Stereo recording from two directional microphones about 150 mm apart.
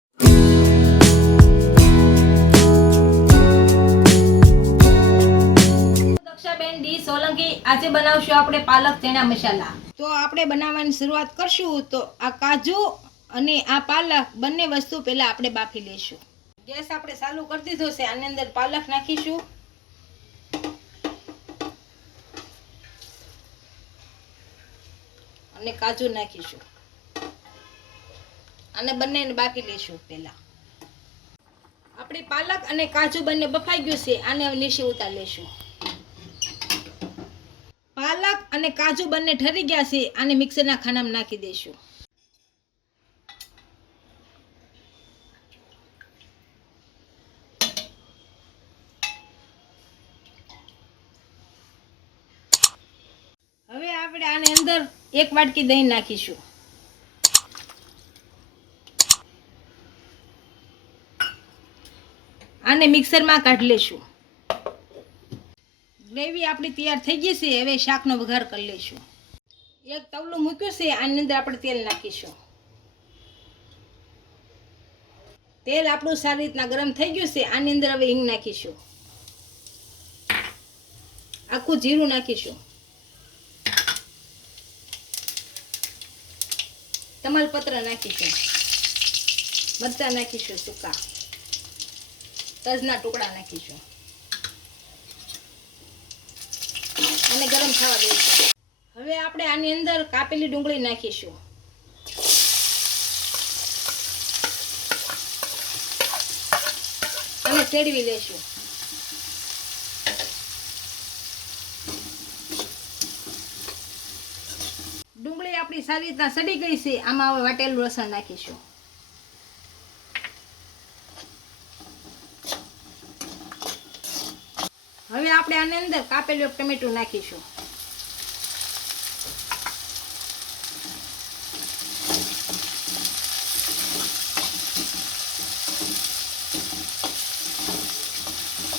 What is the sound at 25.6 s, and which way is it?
A woman's voice, 45° right (ahead or behind).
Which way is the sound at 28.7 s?
60° right (ahead or behind).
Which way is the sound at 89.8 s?
65° right (ahead or behind).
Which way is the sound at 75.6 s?
65° right (ahead or behind).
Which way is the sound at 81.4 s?
60° right (ahead or behind).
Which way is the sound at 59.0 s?
Centre (ahead or behind).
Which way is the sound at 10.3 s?
55° right (ahead or behind).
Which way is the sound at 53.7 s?
60° right (ahead or behind).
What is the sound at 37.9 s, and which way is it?
A woman's voice, 60° right (ahead or behind).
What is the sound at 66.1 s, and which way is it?
A woman's voice, 45° right (ahead or behind).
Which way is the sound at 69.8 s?
55° right (ahead or behind).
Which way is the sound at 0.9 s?
Centre (ahead or behind).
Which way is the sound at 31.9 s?
25° right (ahead or behind).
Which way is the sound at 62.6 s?
45° right (ahead or behind).